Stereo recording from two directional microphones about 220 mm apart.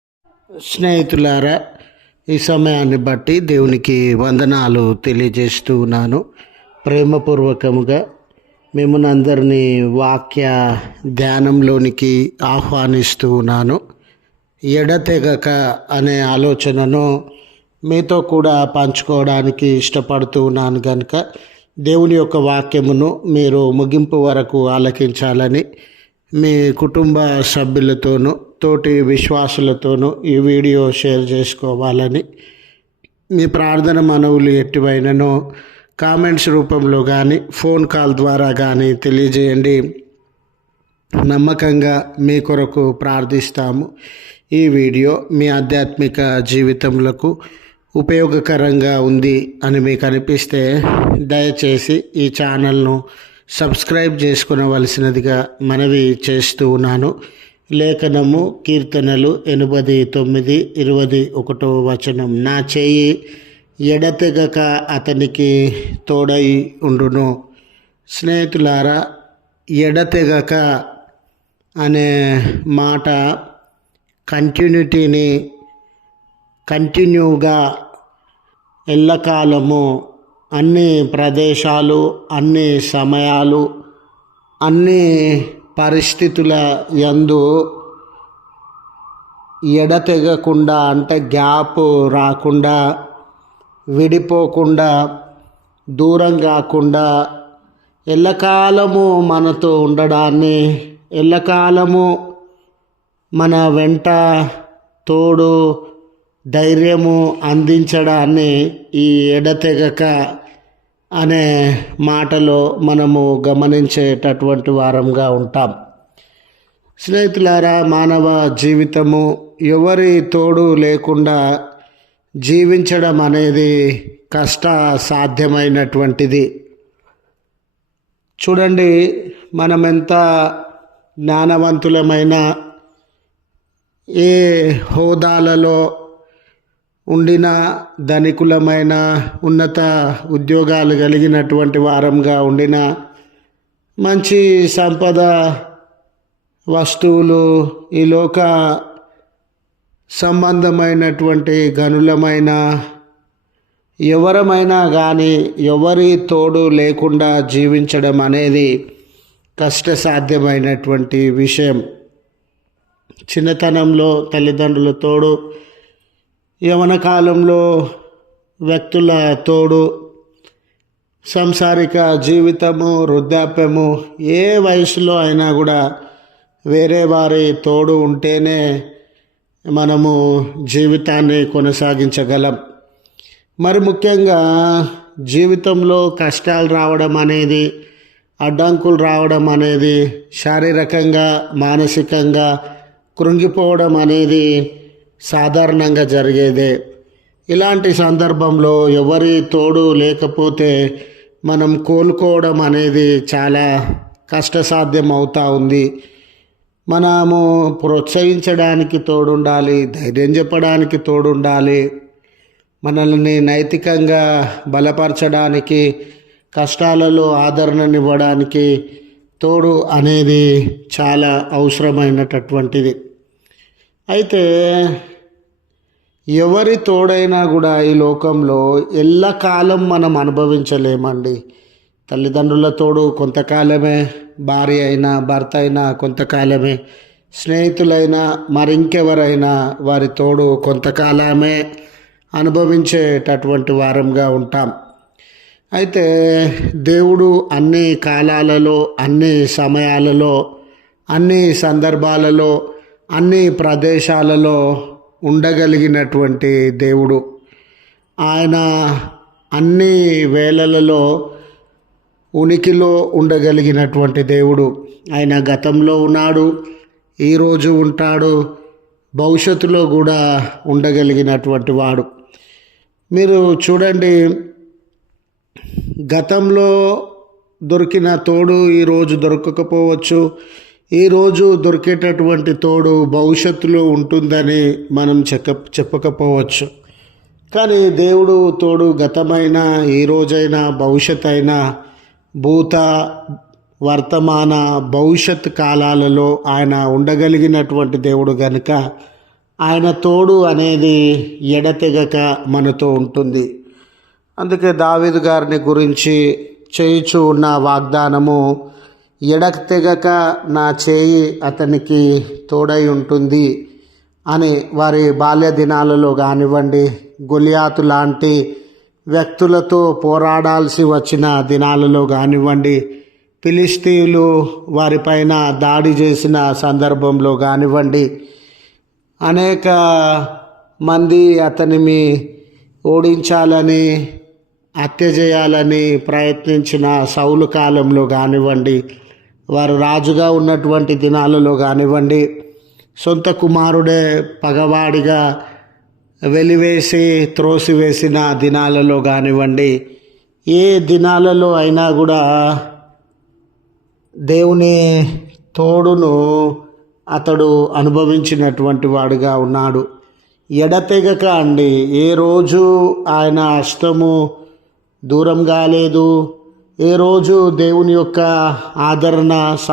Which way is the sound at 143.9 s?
40° right (ahead or behind).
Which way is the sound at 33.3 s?
45° right (ahead or behind).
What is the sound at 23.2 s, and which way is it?
Speech, 30° right (ahead or behind).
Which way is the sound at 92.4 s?
30° right (ahead or behind).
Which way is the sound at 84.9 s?
45° right (ahead or behind).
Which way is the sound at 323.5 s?
35° right (ahead or behind).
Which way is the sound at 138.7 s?
40° right (ahead or behind).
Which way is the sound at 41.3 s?
45° right (ahead or behind).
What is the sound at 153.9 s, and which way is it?
A man's voice, 35° right (ahead or behind).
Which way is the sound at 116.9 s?
40° right (ahead or behind).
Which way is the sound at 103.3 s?
30° right (ahead or behind).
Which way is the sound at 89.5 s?
30° right (ahead or behind).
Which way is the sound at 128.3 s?
35° right (ahead or behind).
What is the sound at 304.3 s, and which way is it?
A man's voice, 5° right (ahead or behind).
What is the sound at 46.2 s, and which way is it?
Speech, 45° right (ahead or behind).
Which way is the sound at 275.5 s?
35° right (ahead or behind).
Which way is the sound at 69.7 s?
45° right (ahead or behind).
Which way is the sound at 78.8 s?
35° right (ahead or behind).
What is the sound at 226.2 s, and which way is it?
A man's voice, 35° right (ahead or behind).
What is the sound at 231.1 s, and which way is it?
A man's voice, 35° right (ahead or behind).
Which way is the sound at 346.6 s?
35° right (ahead or behind).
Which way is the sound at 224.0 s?
35° right (ahead or behind).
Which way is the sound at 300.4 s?
30° right (ahead or behind).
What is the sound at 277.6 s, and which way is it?
A man's voice, 40° right (ahead or behind).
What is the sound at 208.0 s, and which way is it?
A man's voice, 35° right (ahead or behind).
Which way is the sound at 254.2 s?
40° right (ahead or behind).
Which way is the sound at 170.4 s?
35° right (ahead or behind).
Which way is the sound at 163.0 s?
35° right (ahead or behind).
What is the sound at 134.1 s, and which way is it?
A man's voice, 40° right (ahead or behind).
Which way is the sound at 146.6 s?
35° right (ahead or behind).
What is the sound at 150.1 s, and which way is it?
A man's voice, 40° right (ahead or behind).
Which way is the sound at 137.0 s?
40° right (ahead or behind).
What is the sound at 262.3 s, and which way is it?
A man's voice, 40° right (ahead or behind).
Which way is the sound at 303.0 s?
20° right (ahead or behind).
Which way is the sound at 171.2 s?
35° right (ahead or behind).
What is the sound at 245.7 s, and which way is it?
A man's voice, 40° right (ahead or behind).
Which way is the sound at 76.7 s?
40° right (ahead or behind).